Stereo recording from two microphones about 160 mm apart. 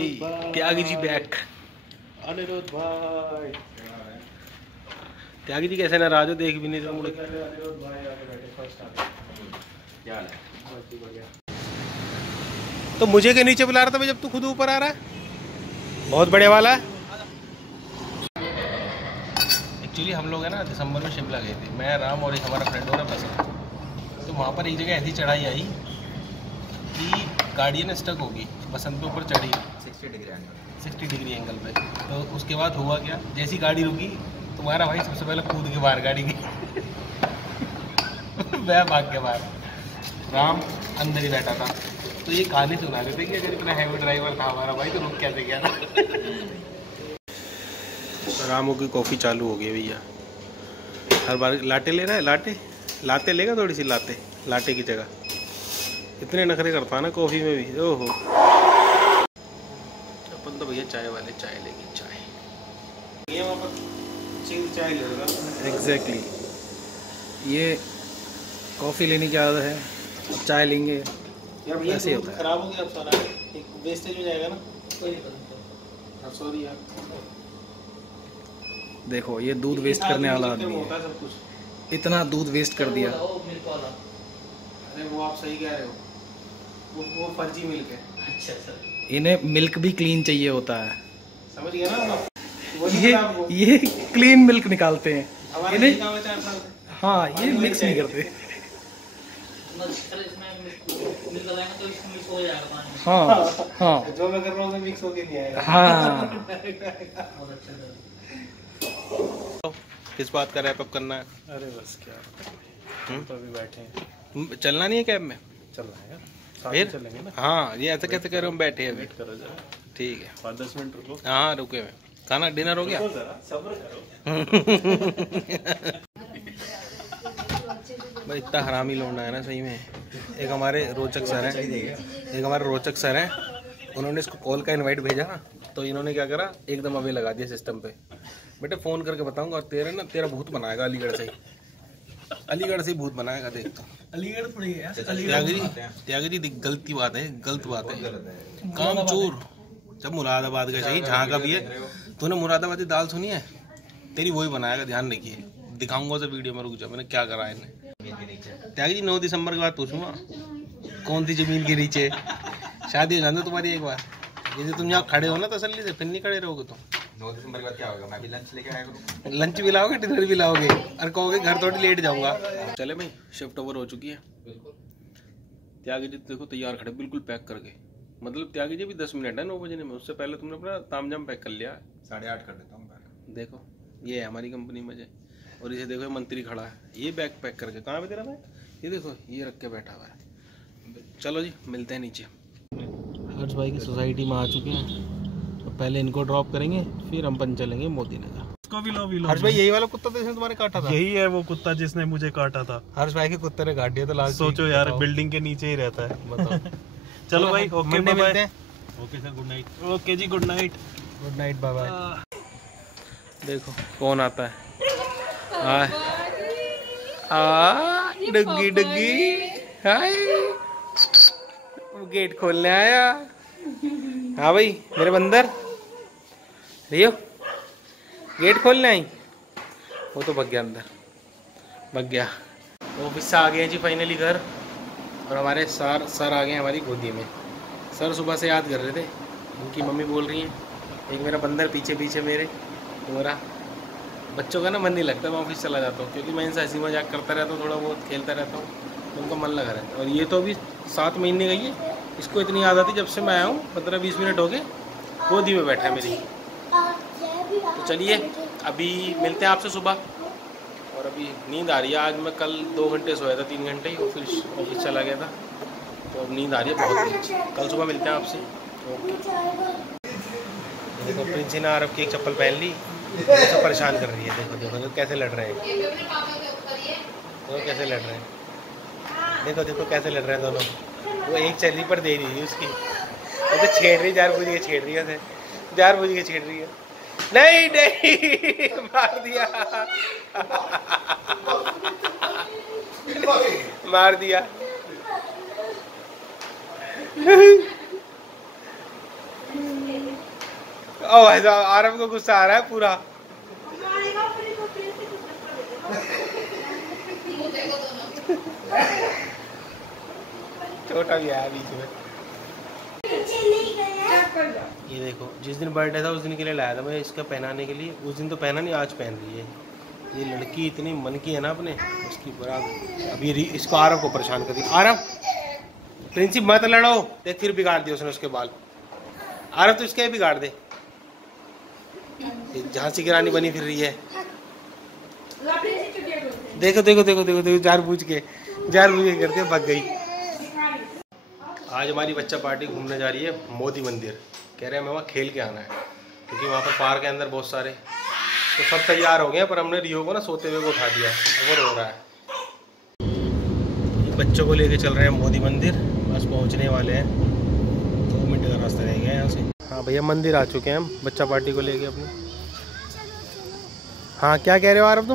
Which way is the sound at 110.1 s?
5° right (ahead or behind).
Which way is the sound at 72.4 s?
Centre (ahead or behind).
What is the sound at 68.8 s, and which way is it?
Speech, 15° right (ahead or behind).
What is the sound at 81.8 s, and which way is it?
Speech, 15° right (ahead or behind).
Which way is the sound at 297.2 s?
10° right (ahead or behind).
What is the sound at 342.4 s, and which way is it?
A man's voice, 5° right (ahead or behind).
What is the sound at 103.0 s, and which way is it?
Speech, 20° right (ahead or behind).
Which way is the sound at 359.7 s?
15° right (ahead or behind).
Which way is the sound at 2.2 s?
60° right (ahead or behind).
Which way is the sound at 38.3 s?
5° left (ahead or behind).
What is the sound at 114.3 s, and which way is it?
Speech, 10° right (ahead or behind).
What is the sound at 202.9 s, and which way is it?
Speech, 15° right (ahead or behind).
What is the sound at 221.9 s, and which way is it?
Speech, 5° right (ahead or behind).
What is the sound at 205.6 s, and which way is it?
Speech, 10° left (ahead or behind).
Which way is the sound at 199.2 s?
25° right (ahead or behind).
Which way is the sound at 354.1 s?
5° right (ahead or behind).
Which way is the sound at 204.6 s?
5° left (ahead or behind).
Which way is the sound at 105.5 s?
15° right (ahead or behind).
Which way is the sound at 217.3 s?
10° right (ahead or behind).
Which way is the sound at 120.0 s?
10° right (ahead or behind).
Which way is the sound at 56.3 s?
15° right (ahead or behind).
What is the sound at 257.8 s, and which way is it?
Speech, centre (ahead or behind).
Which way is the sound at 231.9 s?
5° right (ahead or behind).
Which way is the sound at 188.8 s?
20° left (ahead or behind).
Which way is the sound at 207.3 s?
20° right (ahead or behind).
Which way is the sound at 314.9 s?
10° right (ahead or behind).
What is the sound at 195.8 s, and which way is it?
Speech, 35° right (ahead or behind).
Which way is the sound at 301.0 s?
5° right (ahead or behind).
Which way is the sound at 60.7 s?
5° right (ahead or behind).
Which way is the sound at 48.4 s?
15° right (ahead or behind).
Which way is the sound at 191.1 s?
Centre (ahead or behind).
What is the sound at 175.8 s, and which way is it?
A man's voice, 10° left (ahead or behind).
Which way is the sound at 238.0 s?
Centre (ahead or behind).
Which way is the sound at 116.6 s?
10° right (ahead or behind).